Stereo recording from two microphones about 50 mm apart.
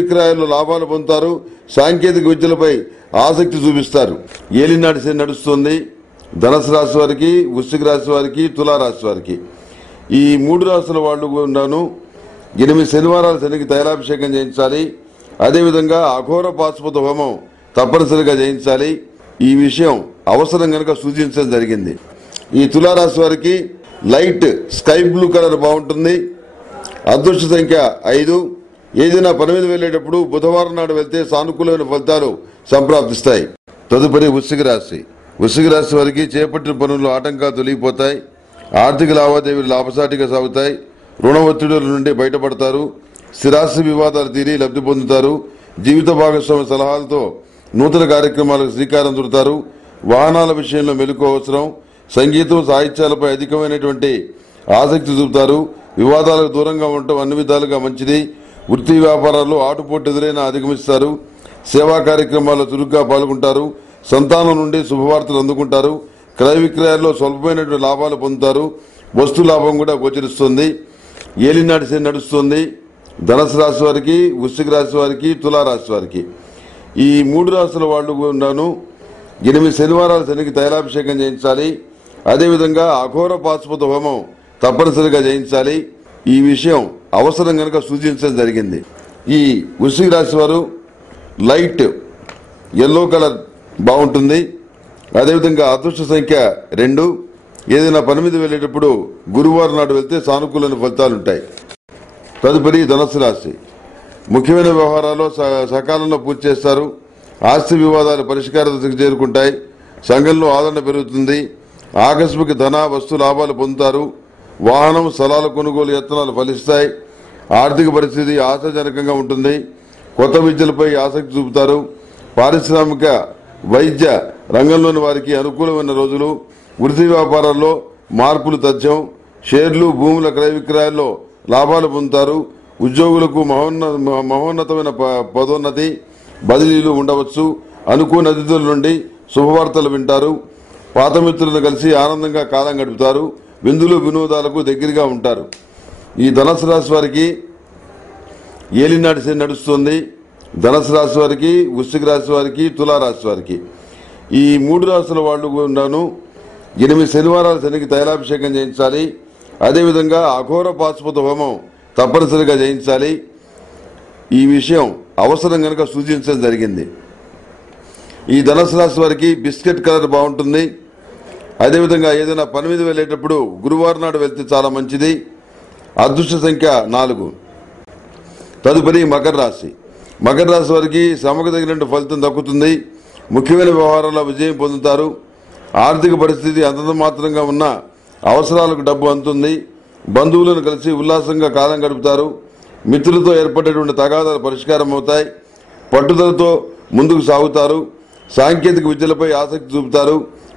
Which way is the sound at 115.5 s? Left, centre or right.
Left.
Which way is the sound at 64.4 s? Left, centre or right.
Left.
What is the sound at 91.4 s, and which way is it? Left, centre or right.
A man's voice, centre.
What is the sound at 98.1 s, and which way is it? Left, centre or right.
A man's voice, left.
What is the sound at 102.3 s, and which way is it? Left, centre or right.
A man's voice, left.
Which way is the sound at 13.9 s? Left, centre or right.
Left.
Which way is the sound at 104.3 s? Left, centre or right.
Centre.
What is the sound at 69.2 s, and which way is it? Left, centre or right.
A man's voice, left.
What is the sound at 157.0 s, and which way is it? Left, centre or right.
A man's voice, left.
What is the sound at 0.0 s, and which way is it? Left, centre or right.
A man's voice, centre.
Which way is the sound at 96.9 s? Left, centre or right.
Left.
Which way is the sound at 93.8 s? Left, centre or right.
Left.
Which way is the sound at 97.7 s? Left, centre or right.
Centre.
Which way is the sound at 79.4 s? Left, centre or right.
Centre.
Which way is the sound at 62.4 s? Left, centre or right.
Left.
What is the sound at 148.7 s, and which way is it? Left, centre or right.
A man's voice, left.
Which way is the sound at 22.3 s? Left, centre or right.
Centre.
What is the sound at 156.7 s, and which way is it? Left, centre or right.
A man's voice, centre.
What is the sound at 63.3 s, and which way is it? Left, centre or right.
A man's voice, centre.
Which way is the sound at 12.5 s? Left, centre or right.
Centre.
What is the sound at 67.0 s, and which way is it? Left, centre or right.
A man's voice, left.